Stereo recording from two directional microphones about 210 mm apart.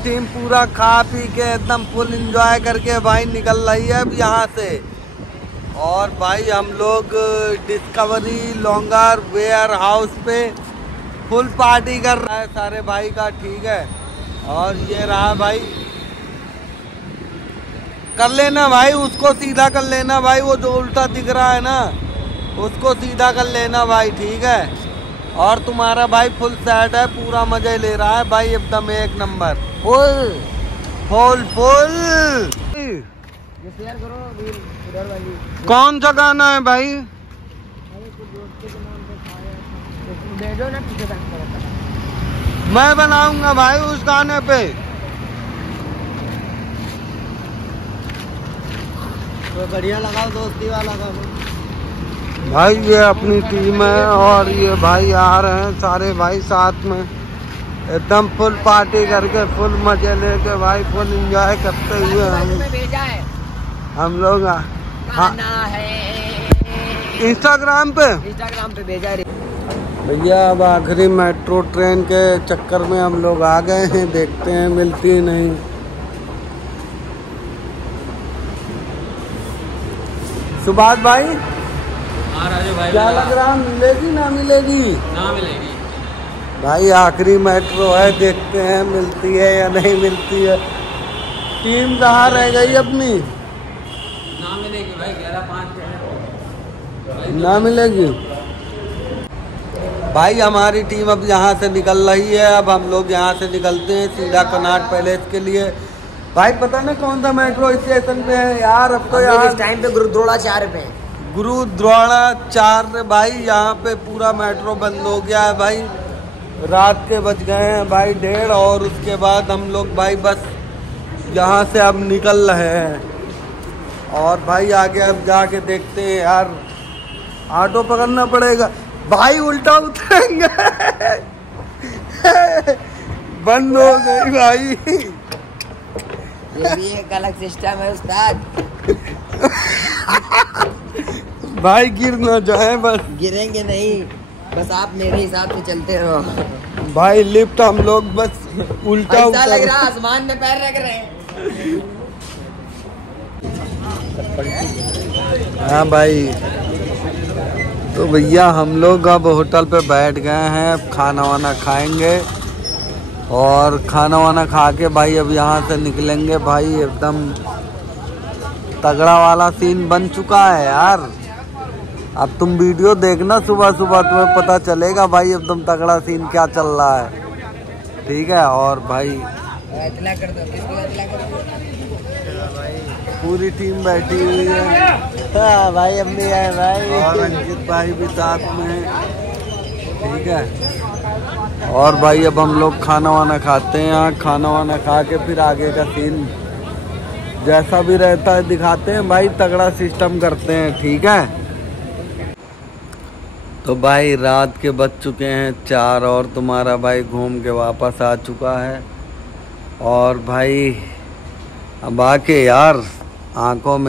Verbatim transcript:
Team पूरा खा P के एकदम फुल एंजॉय करके भाई निकल रही है अब यहाँ से। और भाई हम लोग डिस्कवरी लॉन्गर वेयर हाउस पे फुल पार्टी कर रहा है सारे भाई का, ठीक है। और ये रहा भाई, कर लेना भाई, उसको सीधा कर लेना भाई, वो जो उल्टा दिख रहा है ना उसको सीधा कर लेना भाई, ठीक है। और तुम्हारा भाई फुल सेट है, पूरा मजे ले रहा है भाई एकदम एक नंबर, फुल फुल फुल। ये शेयर करो उधर वाली। कौन सा गाना है भाई? मैं बनाऊंगा भाई उस गाने पे। तो बढ़िया लगाओ दोस्ती वाला गाना भाई। ये अपनी टीम है और ये भाई आ रहे हैं सारे भाई साथ में, एकदम फुल पार्टी करके फुल मजे लेके भाई फुल एंजॉय करते हुए हम हम लोग इंस्टाग्राम पे इंस्टाग्राम पे भेजा रे भैया। अब आखिरी मेट्रो ट्रेन के चक्कर में हम लोग आ गए हैं, देखते हैं मिलती नहीं। सुभाष भाई, हाँ राजू भाई, क्या लग रहा मिलेगी ना मिलेगी? ना मिलेगी भाई, आखिरी मेट्रो है, देखते हैं मिलती है या नहीं मिलती है। टीम कहाँ रह गई अपनी? ना मिलेगी भाई, ग्यारह पाँच ना मिलेगी भाई। हमारी टीम अब यहाँ से निकल रही है, अब हम लोग यहाँ से निकलते हैं सीधा कनॉट पैलेस के लिए। भाई पता नहीं कौन सा मेट्रो स्टेशन पे है यार, अब तो यार इस टाइम पे गुरुद्रोणाचार्य पे गुरुद्रोणाचार्य भाई, यहाँ पे पूरा मेट्रो बंद हो गया है भाई। रात के बज गए हैं भाई डेढ़, और उसके बाद हम लोग भाई बस यहाँ से अब निकल रहे हैं। और भाई आगे अब जाके देखते हैं यार, ऑटो पकड़ना पड़ेगा भाई, उल्टा उतरेंगे बंद हो गई भाई। ये भी एक अलग सिस्टम है उस्ताद भाई, गिर ना जाए बस। गिरेंगे नहीं, बस आप मेरे हिसाब से चलते रहो भाई। लिफ्ट हम लोग बस उल्टा उल्टा लग रहा, आसमान में पैर रख रहे हैं। हाँ भाई, तो भैया हम लोग अब होटल पे बैठ गए हैं, अब खाना वाना खाएंगे और खाना वाना खा के भाई अब यहाँ से निकलेंगे भाई। एकदम तगड़ा वाला सीन बन चुका है यार। अब तुम वीडियो देखना सुबह सुबह, तुम्हें पता चलेगा भाई एकदम तगड़ा सीन क्या चल रहा है, ठीक है। और भाई कर दो, पूरी टीम बैठी हुई है। हाँ भाई अम्मी है भाई, और रंजित भाई भी साथ में, ठीक है। और भाई अब हम लोग खाना वाना खाते हैं यहाँ, खाना वाना खा के फिर आगे का सीन जैसा भी रहता है दिखाते हैं भाई, तगड़ा सिस्टम करते हैं, ठीक है। तो भाई रात के बज चुके हैं चार और तुम्हारा भाई घूम के वापस आ चुका है। और भाई अब आके यार आंखों में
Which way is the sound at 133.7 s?
10° left (ahead or behind).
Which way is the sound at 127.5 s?
10° left (ahead or behind).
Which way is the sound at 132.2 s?
15° left (ahead or behind).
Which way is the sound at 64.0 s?
10° left (ahead or behind).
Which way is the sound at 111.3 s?
Centre (ahead or behind).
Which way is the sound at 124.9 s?
15° right (ahead or behind).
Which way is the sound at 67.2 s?
10° left (ahead or behind).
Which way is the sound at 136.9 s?
10° right (ahead or behind).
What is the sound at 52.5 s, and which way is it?
Speech, 10° left (ahead or behind).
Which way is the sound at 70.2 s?
25° left (ahead or behind).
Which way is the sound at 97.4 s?
20° left (ahead or behind).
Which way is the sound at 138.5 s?
15° left (ahead or behind).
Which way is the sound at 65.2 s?
Centre (ahead or behind).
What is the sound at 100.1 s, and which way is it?
A man's voice, centre (ahead or behind).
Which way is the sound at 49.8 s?
5° left (ahead or behind).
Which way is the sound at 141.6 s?
5° left (ahead or behind).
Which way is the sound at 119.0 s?
Centre (ahead or behind).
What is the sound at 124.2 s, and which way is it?
A man's voice, 5° left (ahead or behind).